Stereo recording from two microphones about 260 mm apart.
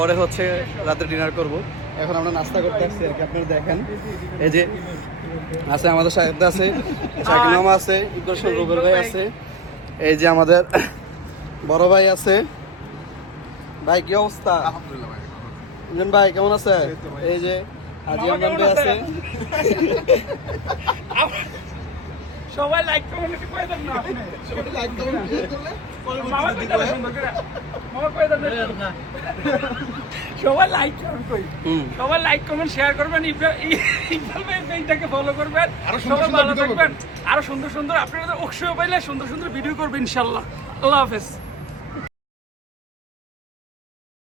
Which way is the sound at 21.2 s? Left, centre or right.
Right.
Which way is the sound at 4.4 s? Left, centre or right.
Right.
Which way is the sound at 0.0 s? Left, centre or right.
Centre.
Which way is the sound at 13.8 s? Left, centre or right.
Centre.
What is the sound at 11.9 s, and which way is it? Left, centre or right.
Speech, centre.